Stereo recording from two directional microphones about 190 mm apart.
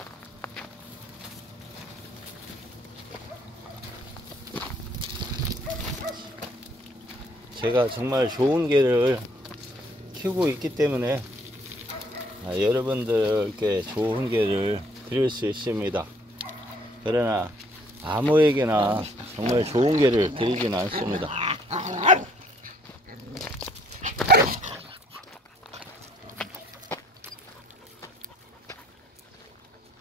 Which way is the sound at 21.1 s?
30° right (ahead or behind).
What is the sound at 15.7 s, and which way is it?
Speech, 10° right (ahead or behind).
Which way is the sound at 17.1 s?
10° right (ahead or behind).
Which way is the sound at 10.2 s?
10° right (ahead or behind).